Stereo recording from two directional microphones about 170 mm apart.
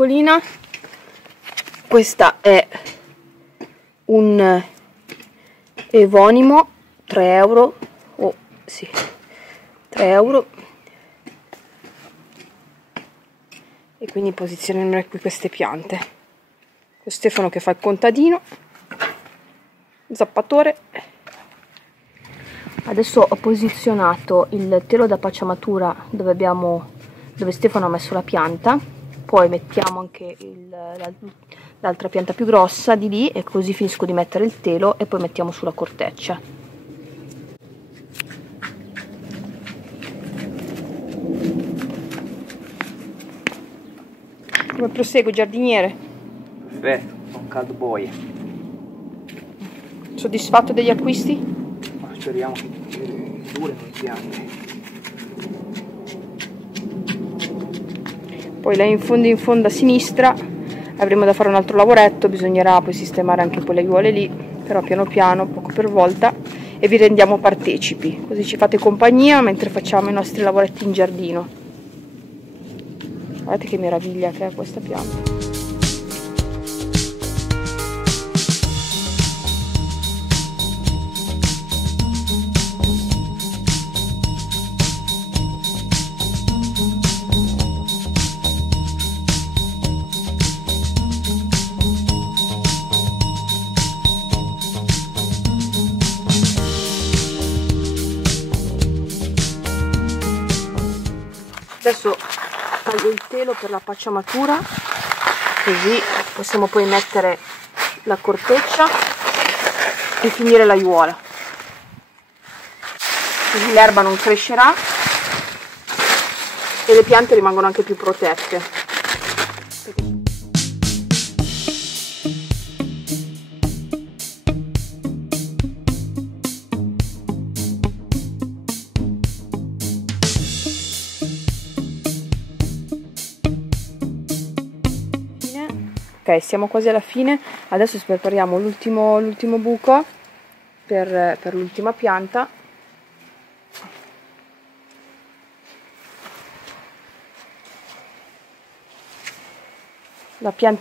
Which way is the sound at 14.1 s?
Centre (ahead or behind).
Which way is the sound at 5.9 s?
Centre (ahead or behind).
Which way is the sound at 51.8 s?
5° left (ahead or behind).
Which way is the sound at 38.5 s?
10° left (ahead or behind).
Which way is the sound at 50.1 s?
Centre (ahead or behind).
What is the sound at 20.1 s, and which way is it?
Speech, centre (ahead or behind).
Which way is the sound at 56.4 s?
25° left (ahead or behind).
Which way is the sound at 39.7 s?
5° left (ahead or behind).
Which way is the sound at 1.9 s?
Centre (ahead or behind).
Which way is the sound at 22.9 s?
5° left (ahead or behind).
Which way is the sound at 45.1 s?
10° left (ahead or behind).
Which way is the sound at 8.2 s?
Centre (ahead or behind).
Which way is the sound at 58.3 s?
Centre (ahead or behind).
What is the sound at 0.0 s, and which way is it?
Speech, centre (ahead or behind).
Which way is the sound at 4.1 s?
Centre (ahead or behind).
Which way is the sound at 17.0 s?
Centre (ahead or behind).